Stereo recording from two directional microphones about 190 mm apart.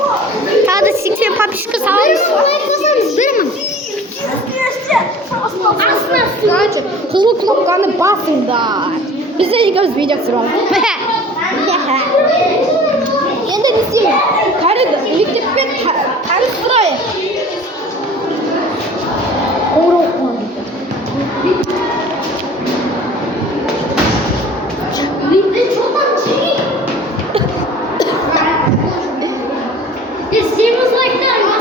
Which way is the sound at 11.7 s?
35° right (ahead or behind).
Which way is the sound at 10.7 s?
5° right (ahead or behind).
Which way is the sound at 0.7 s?
15° right (ahead or behind).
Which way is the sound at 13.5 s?
20° right (ahead or behind).